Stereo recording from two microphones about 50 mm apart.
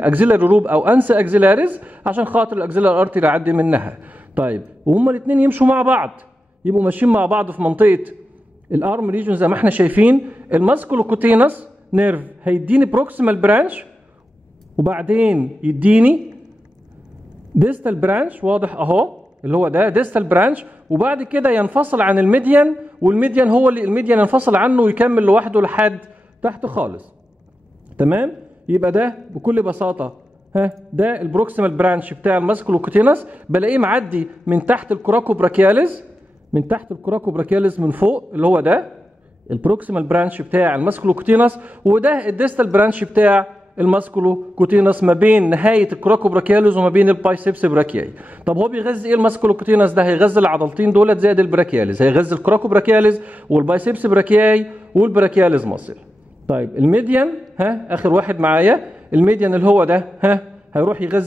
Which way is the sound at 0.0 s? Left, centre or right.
Right.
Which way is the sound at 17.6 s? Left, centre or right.
Right.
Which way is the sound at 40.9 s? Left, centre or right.
Right.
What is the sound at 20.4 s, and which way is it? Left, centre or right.
A man's voice, right.